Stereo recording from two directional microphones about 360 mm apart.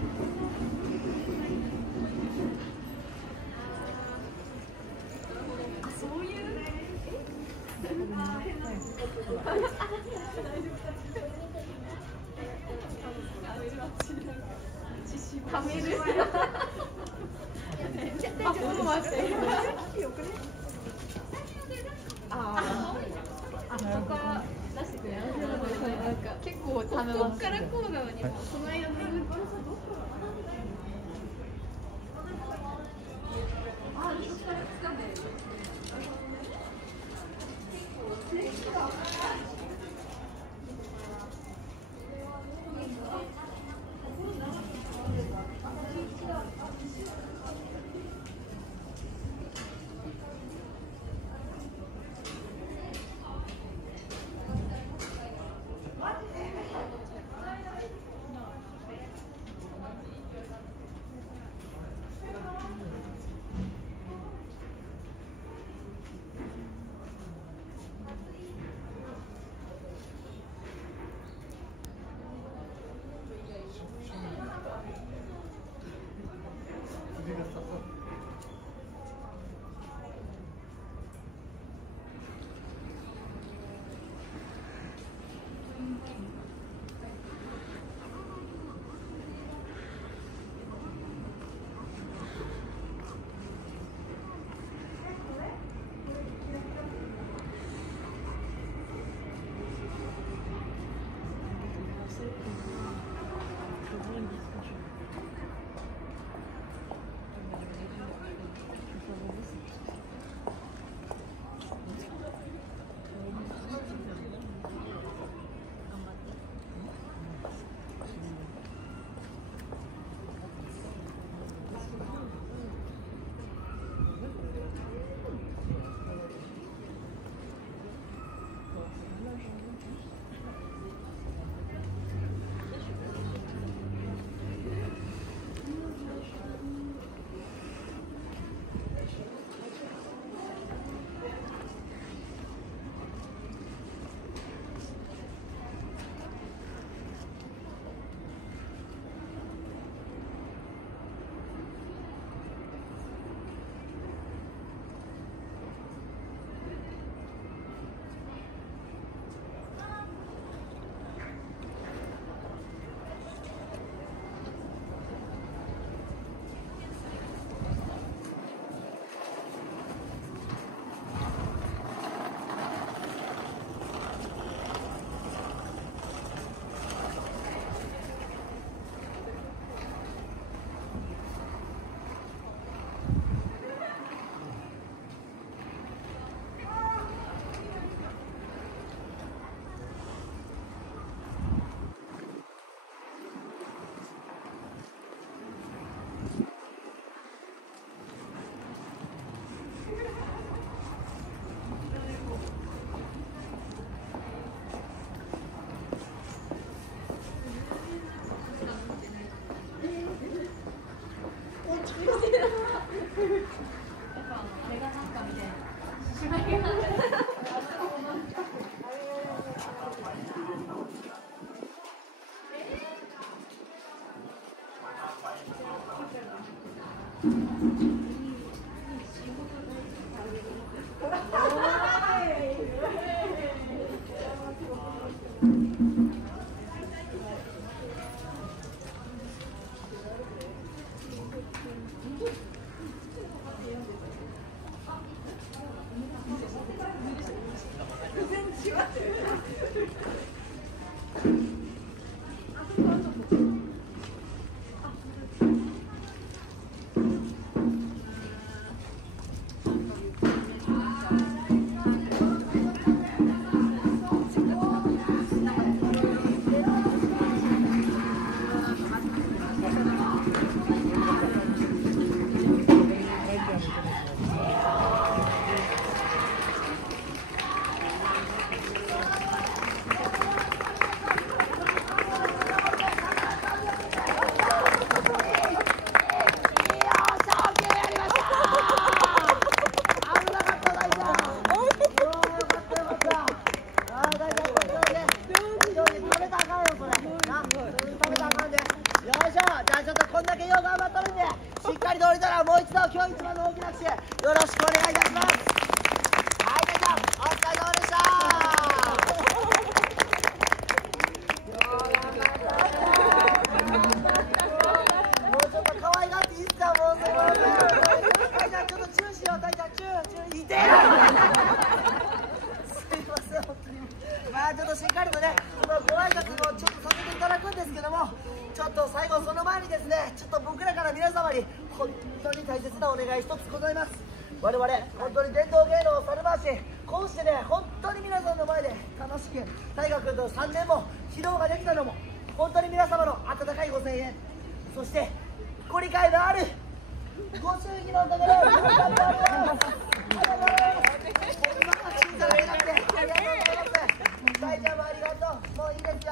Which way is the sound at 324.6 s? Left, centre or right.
Right.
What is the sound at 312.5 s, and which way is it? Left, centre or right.
Run, right.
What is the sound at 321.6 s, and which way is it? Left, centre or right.
Snicker, right.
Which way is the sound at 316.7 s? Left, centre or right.
Right.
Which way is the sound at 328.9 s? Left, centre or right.
Centre.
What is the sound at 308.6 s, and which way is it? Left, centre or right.
Applause, centre.